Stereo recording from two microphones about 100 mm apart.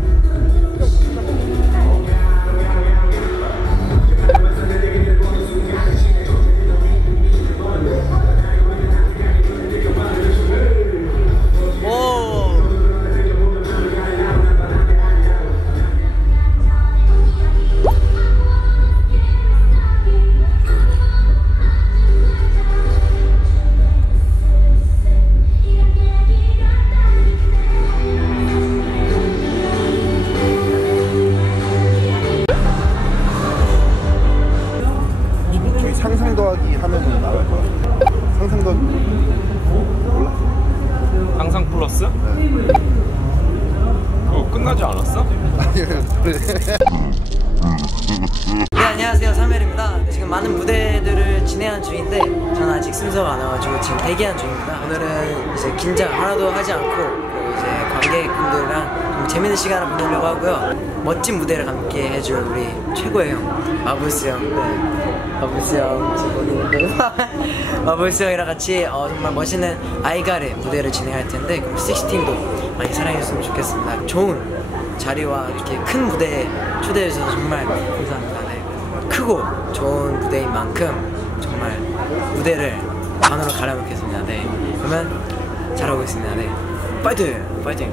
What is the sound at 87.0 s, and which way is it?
A man's voice, 5° left (ahead or behind).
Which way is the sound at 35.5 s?
20° right (ahead or behind).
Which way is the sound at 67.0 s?
40° right (ahead or behind).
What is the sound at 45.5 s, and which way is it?
Speech, 20° right (ahead or behind).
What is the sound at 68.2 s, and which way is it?
Speech, centre (ahead or behind).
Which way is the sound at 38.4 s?
20° right (ahead or behind).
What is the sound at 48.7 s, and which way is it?
Music, centre (ahead or behind).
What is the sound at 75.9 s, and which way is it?
Speech, centre (ahead or behind).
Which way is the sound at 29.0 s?
40° left (ahead or behind).